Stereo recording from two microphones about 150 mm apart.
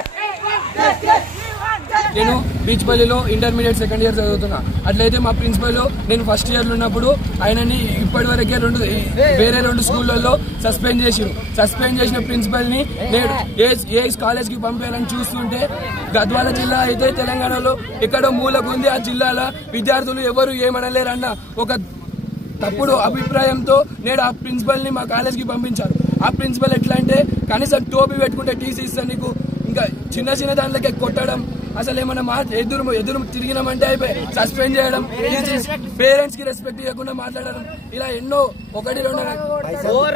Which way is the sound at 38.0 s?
15° left (ahead or behind).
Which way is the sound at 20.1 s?
15° left (ahead or behind).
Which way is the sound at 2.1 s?
10° left (ahead or behind).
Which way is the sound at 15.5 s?
15° left (ahead or behind).